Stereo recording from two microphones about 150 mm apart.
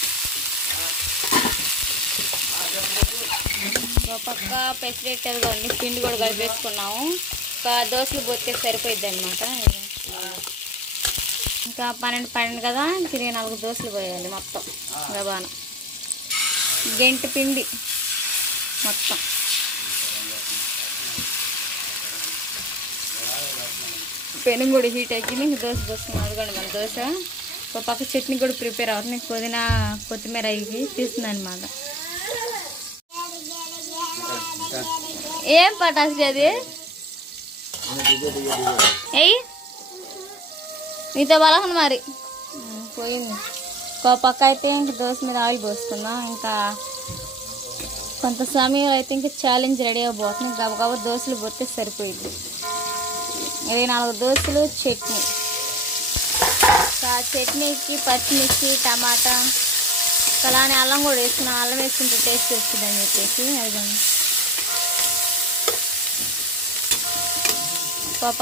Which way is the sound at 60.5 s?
15° right (ahead or behind).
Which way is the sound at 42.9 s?
25° right (ahead or behind).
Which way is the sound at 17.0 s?
15° right (ahead or behind).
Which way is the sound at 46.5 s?
15° right (ahead or behind).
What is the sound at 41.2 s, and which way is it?
Frying, centre (ahead or behind).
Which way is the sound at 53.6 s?
15° right (ahead or behind).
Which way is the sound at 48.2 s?
25° right (ahead or behind).